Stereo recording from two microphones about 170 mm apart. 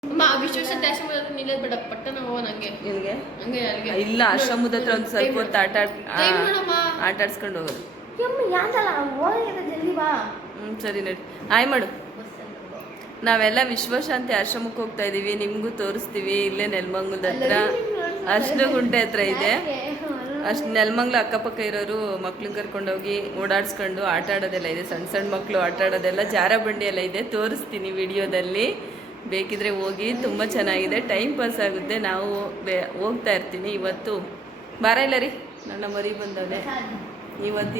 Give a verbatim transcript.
ಇಲ್ಲ ಆಶ್ರಮದ ಹತ್ರ ಒಂದು ಸ್ವಲ್ಪ ಹೊತ್ತು ಆಟ ಆಟ ಆಡ್ಸ್ಕೊಂಡು ಹೋಗೋದು. ಹ್ಞೂ ಸರಿ ನಡಿ, ಹಾಯ್ ಮಾಡು. ನಾವೆಲ್ಲ ವಿಶ್ವಶಾಂತಿ ಆಶ್ರಮಕ್ಕೆ ಹೋಗ್ತಾ ಇದೀವಿ, ನಿಮ್ಗೂ ತೋರಿಸ್ತೀವಿ. ಇಲ್ಲೇ ನೆಲಮಂಗಲದ ಹತ್ರ ಅರ್ಶನಗುಂಟೆ ಹತ್ರ ಇದೆ. ಅಷ್ಟು ನೆಲಮಂಗಲ ಅಕ್ಕಪಕ್ಕ ಇರೋರು ಮಕ್ಳನ್ನ ಕರ್ಕೊಂಡೋಗಿ ಓಡಾಡ್ಸ್ಕೊಂಡು ಆಟ ಆಡೋದೆಲ್ಲ ಇದೆ. ಸಣ್ಣ ಸಣ್ಣ ಮಕ್ಕಳು ಆಟ ಆಡೋದೆಲ್ಲ, ಜಾರ ಬಂಡಿ ಎಲ್ಲ ಇದೆ, ತೋರಿಸ್ತೀನಿ ವಿಡಿಯೋದಲ್ಲಿ. ಬೇಕಿದ್ರೆ ಹೋಗಿ, ತುಂಬ ಚೆನ್ನಾಗಿದೆ, ಟೈಮ್ ಪಾಸ್ ಆಗುತ್ತೆ. ನಾವು ಬೇ ಹೋಗ್ತಾ ಇರ್ತೀನಿ. ಇವತ್ತು ಬಾರ ಇಲ್ಲ ರೀ, ನನ್ನ ಮರಿ ಬಂದವನೆ ಇವತ್ತು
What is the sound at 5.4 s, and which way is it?
A woman's voice, 5° left (ahead or behind).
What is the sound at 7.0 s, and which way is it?
A woman's voice, 15° left (ahead or behind).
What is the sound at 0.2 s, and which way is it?
A woman's voice, 50° left (ahead or behind).